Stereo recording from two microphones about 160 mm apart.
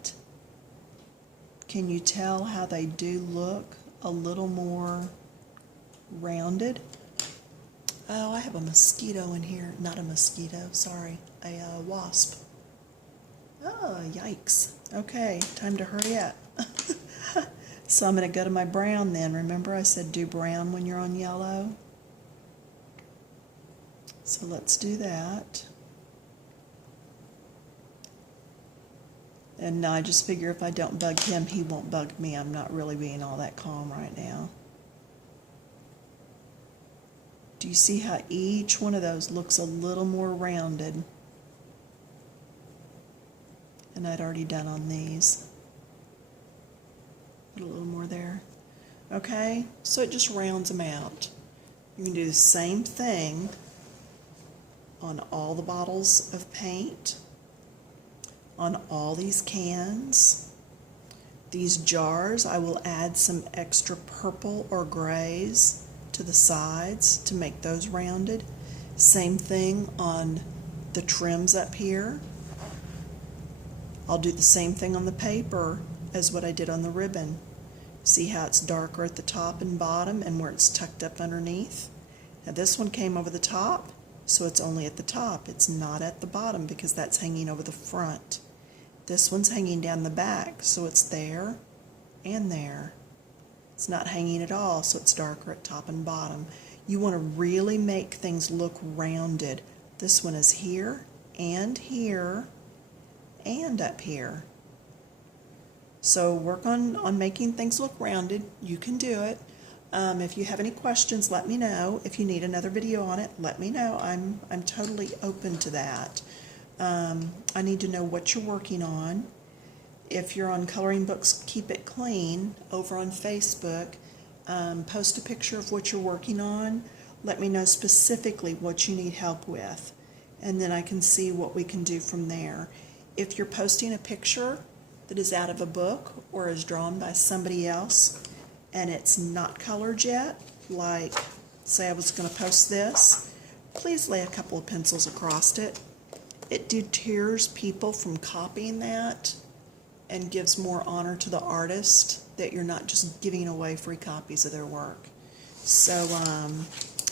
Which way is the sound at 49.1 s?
60° right (ahead or behind).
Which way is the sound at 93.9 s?
55° right (ahead or behind).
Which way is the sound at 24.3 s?
50° right (ahead or behind).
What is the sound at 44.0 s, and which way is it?
A woman's voice, 55° right (ahead or behind).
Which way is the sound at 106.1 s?
60° right (ahead or behind).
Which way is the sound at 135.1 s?
55° right (ahead or behind).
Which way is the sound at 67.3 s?
55° right (ahead or behind).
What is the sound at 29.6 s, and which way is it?
Speech, 55° right (ahead or behind).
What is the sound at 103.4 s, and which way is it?
Speech, 55° right (ahead or behind).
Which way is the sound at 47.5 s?
55° right (ahead or behind).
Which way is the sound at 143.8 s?
60° right (ahead or behind).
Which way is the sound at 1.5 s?
55° right (ahead or behind).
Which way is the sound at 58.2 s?
55° right (ahead or behind).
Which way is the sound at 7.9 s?
60° right (ahead or behind).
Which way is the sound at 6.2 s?
50° right (ahead or behind).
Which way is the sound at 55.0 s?
55° right (ahead or behind).